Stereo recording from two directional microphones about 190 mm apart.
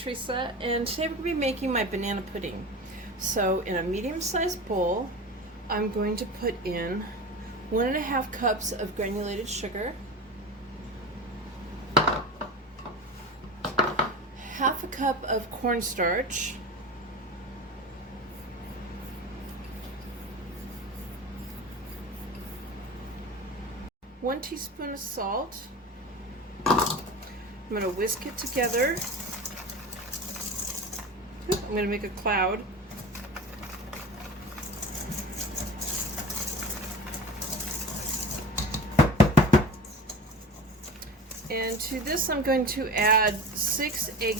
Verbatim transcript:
Teresa, and today we're going to be making my banana pudding. So in a medium-sized bowl, I'm going to put in one and a half cups of granulated sugar, half a cup of cornstarch, one teaspoon of salt. I'm going to whisk it together. I'm going to make a cloud. And to this I'm going to add six egg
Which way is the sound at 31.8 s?
50° right (ahead or behind).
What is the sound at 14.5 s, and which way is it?
Speech, 40° right (ahead or behind).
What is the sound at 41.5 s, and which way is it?
A woman's voice, 50° right (ahead or behind).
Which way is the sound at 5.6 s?
50° right (ahead or behind).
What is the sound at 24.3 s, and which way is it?
A woman's voice, 50° right (ahead or behind).